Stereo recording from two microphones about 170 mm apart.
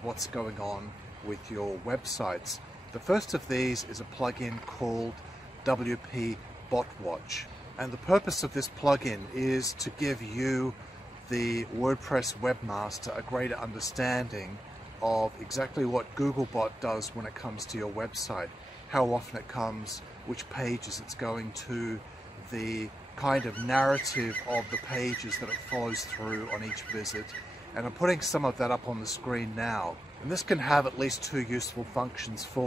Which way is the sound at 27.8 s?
Centre (ahead or behind).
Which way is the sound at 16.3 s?
Centre (ahead or behind).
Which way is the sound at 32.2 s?
20° left (ahead or behind).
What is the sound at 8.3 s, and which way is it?
Speech, 20° left (ahead or behind).